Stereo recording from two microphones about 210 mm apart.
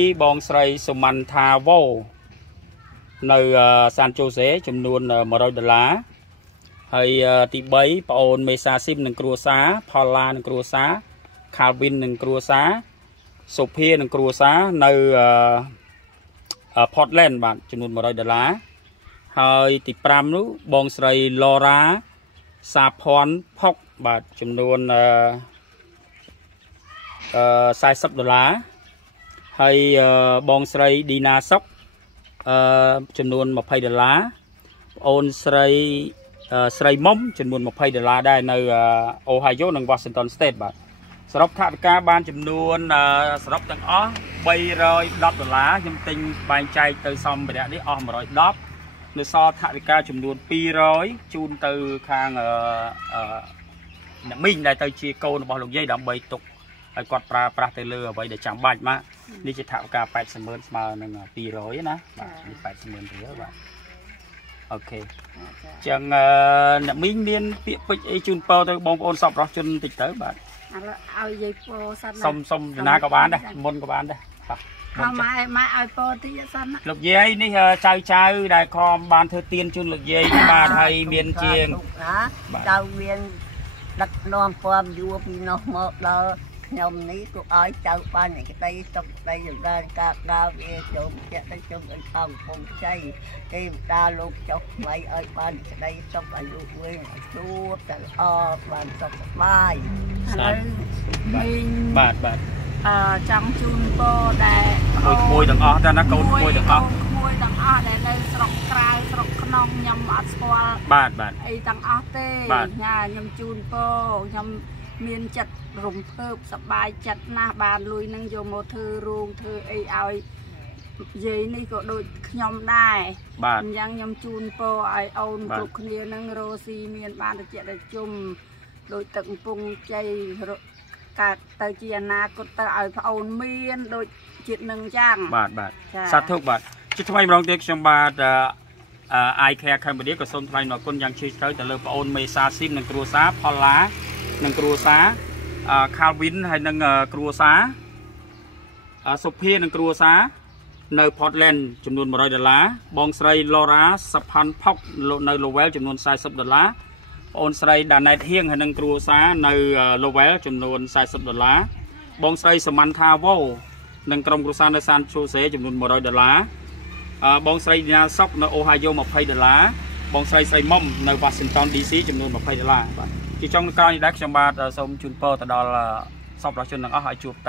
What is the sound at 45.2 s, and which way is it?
Speech, 10° left (ahead or behind).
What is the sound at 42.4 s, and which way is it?
Speech, 25° right (ahead or behind).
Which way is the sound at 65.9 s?
20° left (ahead or behind).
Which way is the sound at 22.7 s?
30° left (ahead or behind).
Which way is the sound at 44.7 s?
5° right (ahead or behind).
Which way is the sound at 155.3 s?
20° left (ahead or behind).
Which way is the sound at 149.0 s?
20° left (ahead or behind).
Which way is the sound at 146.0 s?
10° right (ahead or behind).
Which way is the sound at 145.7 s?
5° left (ahead or behind).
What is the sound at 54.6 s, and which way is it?
Speech, centre (ahead or behind).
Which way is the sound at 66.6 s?
15° left (ahead or behind).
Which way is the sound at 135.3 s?
15° left (ahead or behind).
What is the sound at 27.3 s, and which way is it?
Speech, 30° left (ahead or behind).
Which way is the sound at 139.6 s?
20° left (ahead or behind).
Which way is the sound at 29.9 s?
35° left (ahead or behind).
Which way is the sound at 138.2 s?
20° left (ahead or behind).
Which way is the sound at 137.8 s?
5° left (ahead or behind).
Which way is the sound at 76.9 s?
10° left (ahead or behind).